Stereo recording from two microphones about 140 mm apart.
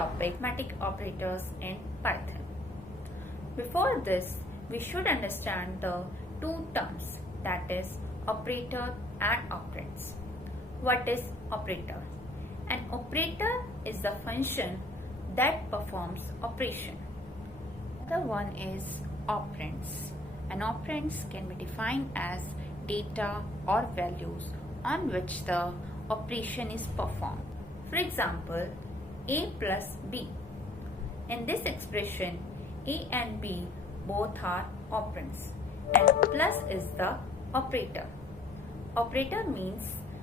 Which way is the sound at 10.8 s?
15° left (ahead or behind).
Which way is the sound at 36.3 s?
15° left (ahead or behind).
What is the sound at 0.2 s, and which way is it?
A woman's voice, 15° left (ahead or behind).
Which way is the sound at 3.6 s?
15° left (ahead or behind).